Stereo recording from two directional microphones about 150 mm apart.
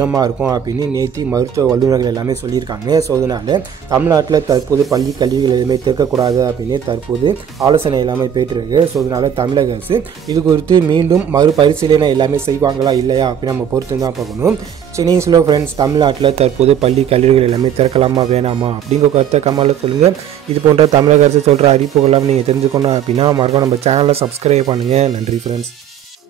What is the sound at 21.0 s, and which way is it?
Speech, 50° right (ahead or behind).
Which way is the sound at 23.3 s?
25° right (ahead or behind).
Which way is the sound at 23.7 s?
40° right (ahead or behind).